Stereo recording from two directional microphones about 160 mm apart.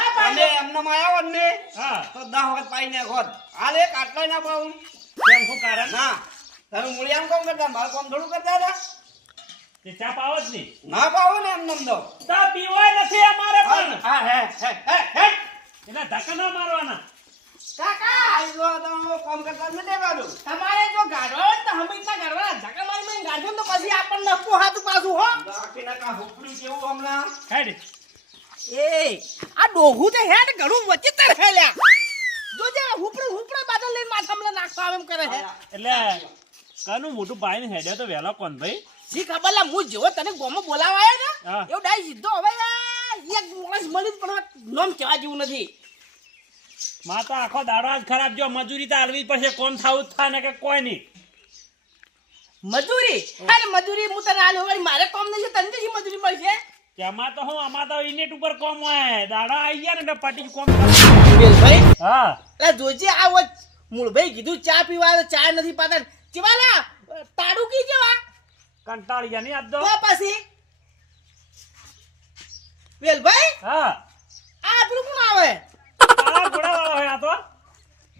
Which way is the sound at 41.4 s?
45° right (ahead or behind).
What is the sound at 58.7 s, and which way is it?
Speech, 40° right (ahead or behind).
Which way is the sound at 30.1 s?
85° right.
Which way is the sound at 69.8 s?
45° right (ahead or behind).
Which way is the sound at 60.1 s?
10° right (ahead or behind).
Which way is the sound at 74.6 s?
45° right (ahead or behind).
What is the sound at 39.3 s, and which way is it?
Speech, centre (ahead or behind).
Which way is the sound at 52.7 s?
10° right (ahead or behind).